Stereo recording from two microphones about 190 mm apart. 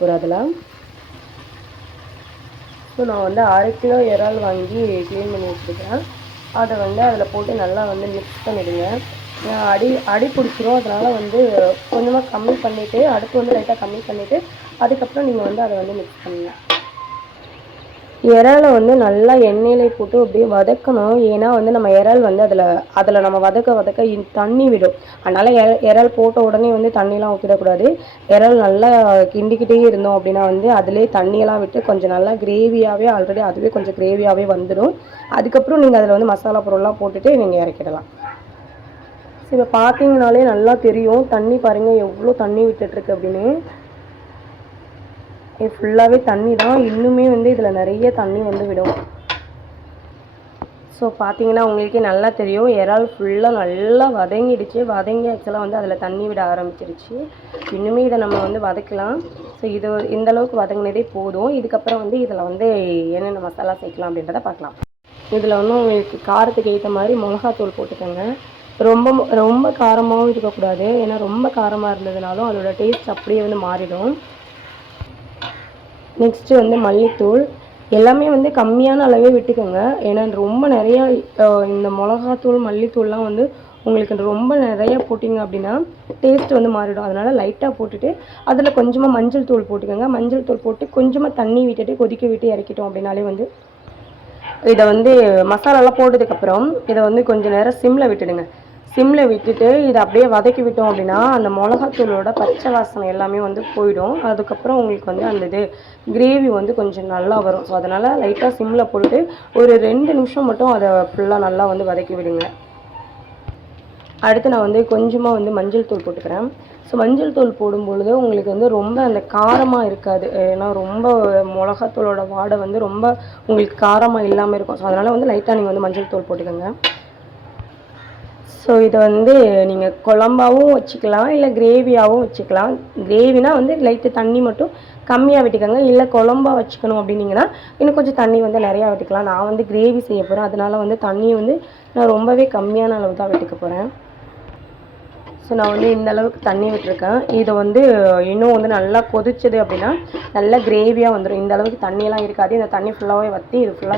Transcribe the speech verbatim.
போகிறதெல்லாம். ஸோ நான் வந்து அரை கிலோ இறால் வாங்கி க்ளீன் பண்ணி வச்சுருக்கேன். அதை வந்து அதில் போட்டு நல்லா வந்து மிக்ஸ் பண்ணிவிடுங்க. அடி அடி பிடிச்சிரும். அதனால் வந்து கொஞ்சமாக கம்மி பண்ணிவிட்டு அடுப்பு வந்து லைட்டாக கம்மி பண்ணிவிட்டு அதுக்கப்புறம் நீங்கள் வந்து அதை வந்து மிக்ஸ் பண்ணுங்கள். இறாலை வந்து நல்லா எண்ணெயிலே போட்டு அப்படியே வதக்கணும். ஏன்னா வந்து நம்ம இறால் வந்து அதில் அதில் நம்ம வதக்க வதக்க தண்ணி விடும். அதனால் இறால் போட்ட உடனே வந்து தண்ணியெலாம் ஊற்றிடக்கூடாது. இறால் நல்லா கிண்டிக்கிட்டே இருந்தோம் அப்படின்னா வந்து அதிலே தண்ணியெல்லாம் விட்டு கொஞ்சம் நல்லா கிரேவியாகவே ஆல்ரெடி அதுவே கொஞ்சம் கிரேவியாகவே வந்துடும். அதுக்கப்புறம் நீங்கள் அதில் வந்து மசாலா பொருள்லாம் போட்டுட்டு நீங்கள் இறக்கிடலாம். இப்போ பார்த்தீங்கனாலே நல்லா தெரியும். தண்ணி பாருங்கள் எவ்வளோ தண்ணி விட்டுட்டுருக்கு அப்படின்னு. இது ஃபுல்லாகவே தண்ணி தான். இன்னுமே வந்து இதில் நிறைய தண்ணி வந்து விடும். ஸோ பார்த்தீங்கன்னா உங்களுக்கே நல்லா தெரியும். இறால் ஃபுல்லாக நல்லா வதங்கிடுச்சு. வதங்கி ஆக்சுவலாக வந்து அதில் தண்ணி விட ஆரம்பிச்சிருச்சு. இன்னுமே இதை நம்ம வந்து வதக்கலாம். ஸோ இது இந்தளவுக்கு வதங்கினதே போதும். இதுக்கப்புறம் வந்து இதில் வந்து என்னென்ன மசாலா சேர்க்கலாம் அப்படின்றத பார்க்கலாம். இதில் வந்து உங்களுக்கு காரத்துக்கு ஏற்ற மாதிரி மிளகாத்தூள் போட்டுக்கோங்க. ரொம்ப ரொம்ப காரமாகவும் இருக்கக்கூடாது. ஏன்னா ரொம்ப காரமாக இருந்ததுனாலும் அதோட டேஸ்ட் அப்படியே வந்து மாறிடும். நெக்ஸ்ட்டு வந்து மல்லித்தூள் எல்லாமே வந்து கம்மியான அளவே விட்டுக்கோங்க. ஏன்னா ரொம்ப நிறையா இந்த மிளகாத்தூள் மல்லித்தூள்லாம் வந்து உங்களுக்கு ரொம்ப நிறையா போட்டிங்க அப்படின்னா டேஸ்ட் வந்து மாறிடும். அதனால் லைட்டாக போட்டுட்டு அதில் கொஞ்சமாக மஞ்சள் தூள் போட்டுக்கோங்க. மஞ்சள் தூள் போட்டு கொஞ்சமாக தண்ணி விட்டுட்டு கொதிக்க விட்டு இறக்கிட்டோம் அப்படின்னாலே வந்து இதை வந்து மசாலாலாம் போட்டதுக்கப்புறம் இதை வந்து கொஞ்சம் நேரம் சிம்மில் விட்டுடுங்க. சிம்மில் விட்டுட்டு இதை அப்படியே வதக்கி விட்டோம் அப்படின்னா அந்த மிளகாத்தூளோட பச்சை வாசனை எல்லாமே வந்து போயிடும். அதுக்கப்புறம் உங்களுக்கு வந்து அந்த இது கிரேவி வந்து கொஞ்சம் நல்லா வரும். ஸோ அதனால் லைட்டாக சிம்மில் போட்டு ஒரு ரெண்டு நிமிஷம் மட்டும் அதை ஃபுல்லாக நல்லா வந்து வதக்கி விடுங்க. அடுத்து நான் வந்து கொஞ்சமாக வந்து மஞ்சள் தூள் போட்டுக்கிறேன். ஸோ மஞ்சள் தூள் போடும்பொழுது உங்களுக்கு வந்து ரொம்ப அந்த காரமாக இருக்காது. ஏன்னா ரொம்ப மிளகாத்தூளோட வாடை வந்து ரொம்ப உங்களுக்கு காரமாக இல்லாமல் இருக்கும். ஸோ அதனால் வந்து லைட்டாக நீங்கள் வந்து மஞ்சள் தூள் போட்டுக்கோங்க. ஸோ இதை வந்து நீங்கள் குழம்பாகவும் வச்சுக்கலாம், இல்லை கிரேவியாகவும் வச்சுக்கலாம். கிரேவினா வந்து லைட்டு தண்ணி மட்டும் கம்மியாக விட்டுக்கோங்க. இல்லை குழம்பா வச்சுக்கணும் அப்படின்னிங்கன்னா இன்னும் கொஞ்சம் தண்ணி வந்து நிறையா விட்டுக்கலாம். நான் வந்து கிரேவி செய்ய போகிறேன். அதனால் வந்து தண்ணி வந்து நான் ரொம்பவே கம்மியான அளவு தான் விட்டுக்க போகிறேன். ஸோ நான் வந்து இந்த அளவுக்கு தண்ணி விட்டுருக்கேன். இதை வந்து இன்னும் வந்து நல்லா கொதிச்சது அப்படின்னா நல்லா கிரேவியாக வந்துடும். இந்த அளவுக்கு தண்ணியெல்லாம் இருக்காது. இந்த தண்ணி ஃபுல்லாகவே வற்றி இது ஃபுல்லாக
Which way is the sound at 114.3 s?
15° right (ahead or behind).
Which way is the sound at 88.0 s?
5° right (ahead or behind).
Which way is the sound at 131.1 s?
Centre (ahead or behind).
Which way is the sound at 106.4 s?
Centre (ahead or behind).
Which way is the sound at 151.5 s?
15° left (ahead or behind).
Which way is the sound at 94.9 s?
5° right (ahead or behind).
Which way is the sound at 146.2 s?
10° right (ahead or behind).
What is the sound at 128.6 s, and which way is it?
A woman's voice, 5° right (ahead or behind).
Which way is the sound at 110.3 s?
Centre (ahead or behind).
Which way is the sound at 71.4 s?
5° right (ahead or behind).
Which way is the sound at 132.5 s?
5° right (ahead or behind).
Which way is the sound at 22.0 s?
15° right (ahead or behind).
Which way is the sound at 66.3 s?
15° right (ahead or behind).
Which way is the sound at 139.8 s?
15° right (ahead or behind).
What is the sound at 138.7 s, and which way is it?
A woman's voice, centre (ahead or behind).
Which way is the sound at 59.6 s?
10° right (ahead or behind).